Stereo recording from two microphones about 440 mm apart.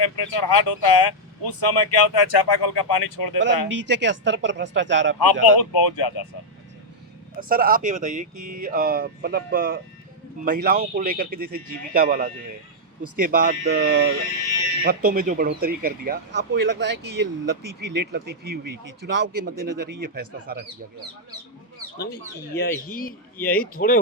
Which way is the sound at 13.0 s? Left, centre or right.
Right.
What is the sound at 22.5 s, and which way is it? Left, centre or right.
Speech, left.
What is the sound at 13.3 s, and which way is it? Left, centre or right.
Speech, right.